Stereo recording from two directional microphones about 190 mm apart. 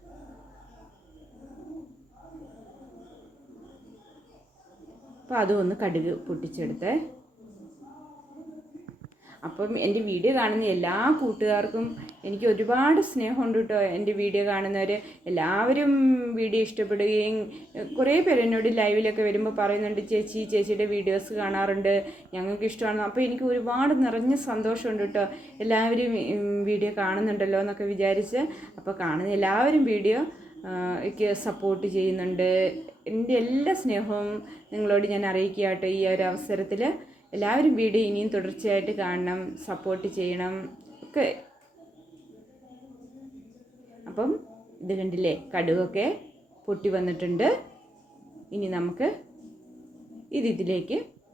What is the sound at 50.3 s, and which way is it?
A woman's voice, 5° right (ahead or behind).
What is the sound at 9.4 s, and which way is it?
A woman's voice, 15° right (ahead or behind).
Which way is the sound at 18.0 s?
10° right (ahead or behind).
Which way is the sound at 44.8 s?
5° right (ahead or behind).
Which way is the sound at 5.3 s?
10° right (ahead or behind).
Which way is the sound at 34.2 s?
5° right (ahead or behind).